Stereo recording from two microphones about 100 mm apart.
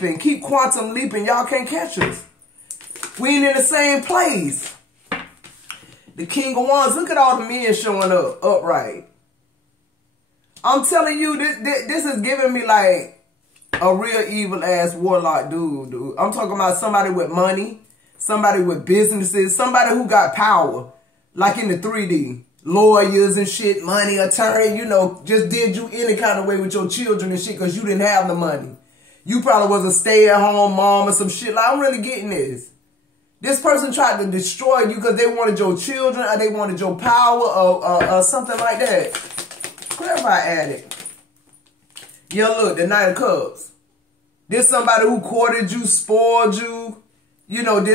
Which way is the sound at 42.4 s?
25° left (ahead or behind).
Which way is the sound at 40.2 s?
25° left (ahead or behind).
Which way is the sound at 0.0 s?
25° left (ahead or behind).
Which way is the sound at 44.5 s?
25° left (ahead or behind).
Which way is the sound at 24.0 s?
30° left (ahead or behind).